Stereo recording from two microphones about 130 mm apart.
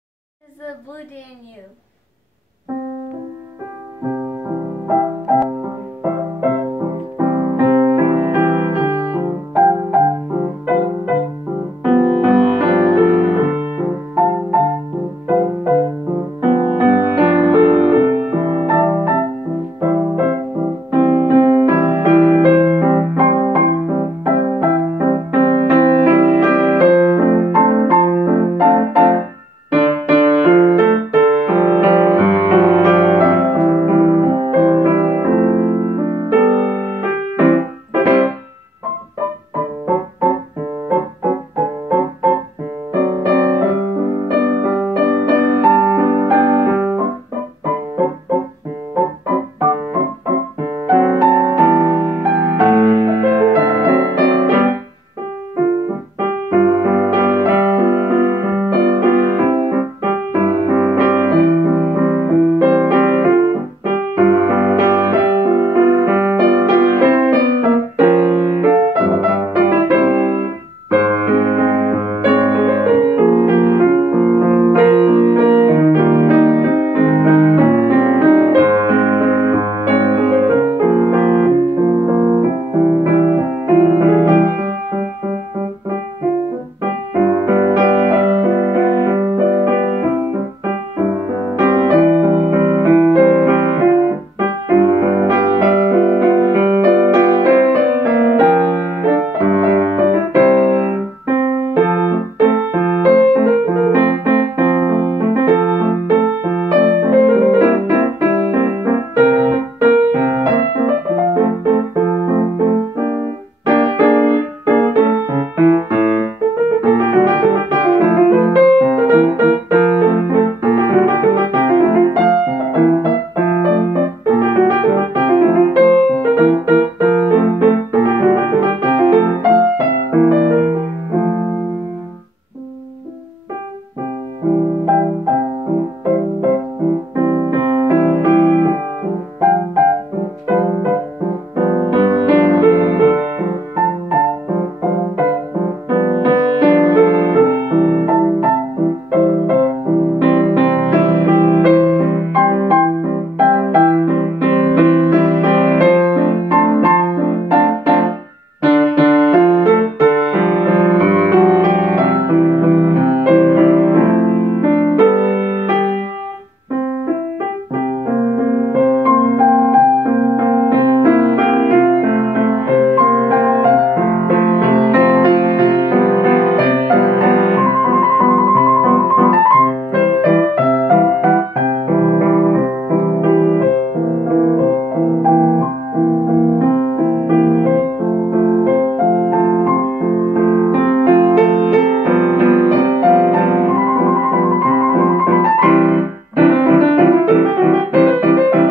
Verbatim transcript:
This is the Blue Danube.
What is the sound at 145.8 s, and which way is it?
Music, 30° right (ahead or behind).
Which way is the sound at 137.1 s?
20° right (ahead or behind).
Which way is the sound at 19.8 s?
15° right (ahead or behind).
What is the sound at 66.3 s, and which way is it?
Music, 30° right (ahead or behind).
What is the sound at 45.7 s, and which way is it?
Piano, 20° right (ahead or behind).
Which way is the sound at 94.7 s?
25° right (ahead or behind).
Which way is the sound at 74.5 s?
10° right (ahead or behind).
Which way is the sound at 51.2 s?
25° right (ahead or behind).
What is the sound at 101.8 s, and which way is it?
Keyboard, 15° right (ahead or behind).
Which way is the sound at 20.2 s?
30° right (ahead or behind).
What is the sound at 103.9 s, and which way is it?
Music, 25° right (ahead or behind).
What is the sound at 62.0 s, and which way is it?
Music, 10° right (ahead or behind).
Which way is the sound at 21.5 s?
25° right (ahead or behind).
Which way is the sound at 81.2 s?
10° right (ahead or behind).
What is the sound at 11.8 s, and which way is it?
Music, 5° right (ahead or behind).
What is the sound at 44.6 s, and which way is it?
Music, 10° right (ahead or behind).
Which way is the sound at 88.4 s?
20° right (ahead or behind).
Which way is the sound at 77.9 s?
15° right (ahead or behind).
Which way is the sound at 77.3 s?
25° right (ahead or behind).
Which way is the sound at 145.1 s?
20° right (ahead or behind).